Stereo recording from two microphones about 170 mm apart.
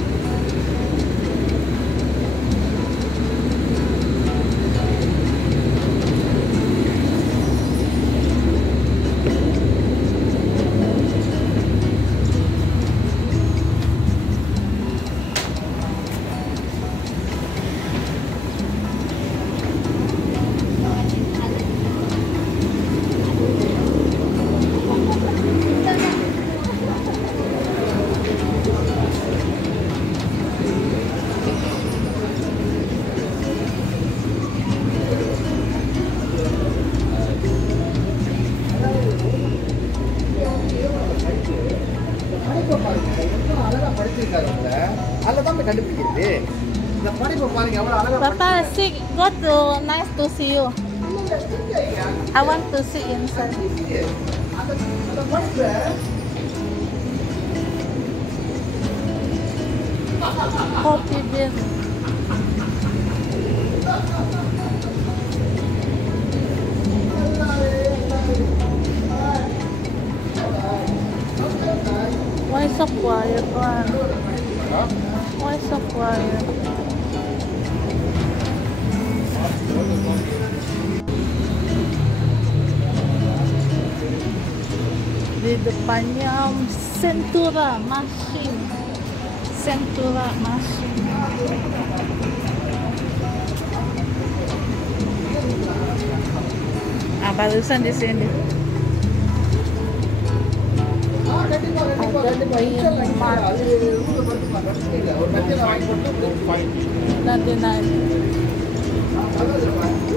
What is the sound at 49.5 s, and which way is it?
A woman's voice, 20° left (ahead or behind).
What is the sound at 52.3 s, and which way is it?
A woman's voice, 10° left (ahead or behind).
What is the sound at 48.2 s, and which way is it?
A woman's voice, 15° left (ahead or behind).